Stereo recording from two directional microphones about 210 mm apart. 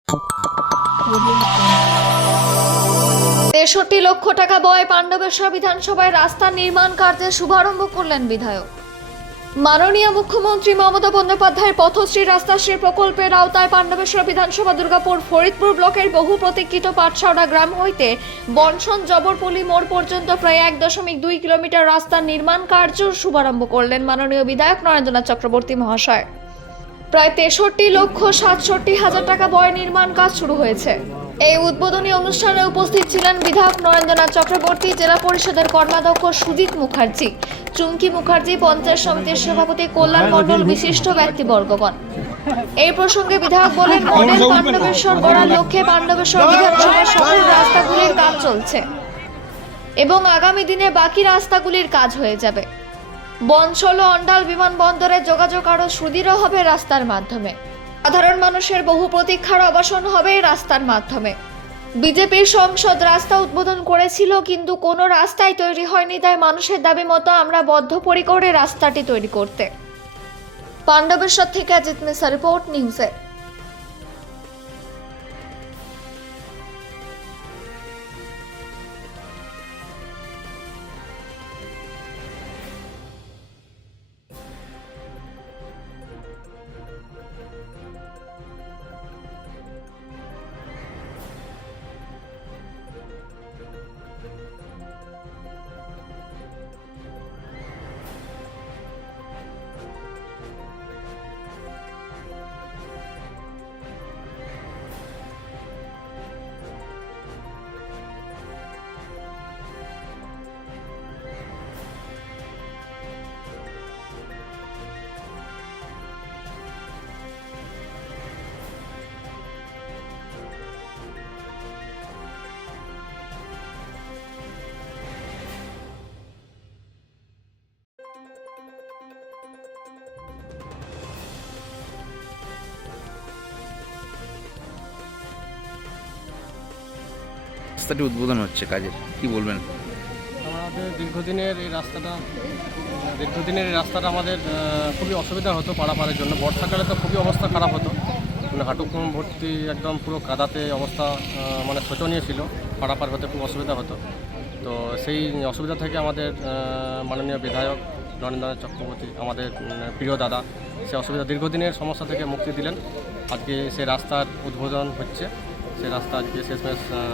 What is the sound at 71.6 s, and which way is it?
A woman's voice, 20° right (ahead or behind).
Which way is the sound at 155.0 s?
5° left (ahead or behind).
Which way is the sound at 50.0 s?
30° right (ahead or behind).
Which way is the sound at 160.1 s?
5° left (ahead or behind).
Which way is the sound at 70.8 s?
20° right (ahead or behind).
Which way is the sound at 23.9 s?
30° right (ahead or behind).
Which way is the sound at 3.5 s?
20° right (ahead or behind).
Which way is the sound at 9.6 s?
20° right (ahead or behind).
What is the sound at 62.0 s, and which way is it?
A woman's voice, 25° right (ahead or behind).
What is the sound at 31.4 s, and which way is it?
A woman's voice, 20° right (ahead or behind).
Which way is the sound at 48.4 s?
30° right (ahead or behind).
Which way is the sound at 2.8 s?
Centre (ahead or behind).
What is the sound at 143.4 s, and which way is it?
Speech, centre (ahead or behind).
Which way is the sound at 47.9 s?
30° right (ahead or behind).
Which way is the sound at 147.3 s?
5° left (ahead or behind).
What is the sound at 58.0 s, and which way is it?
A woman's voice, 35° right (ahead or behind).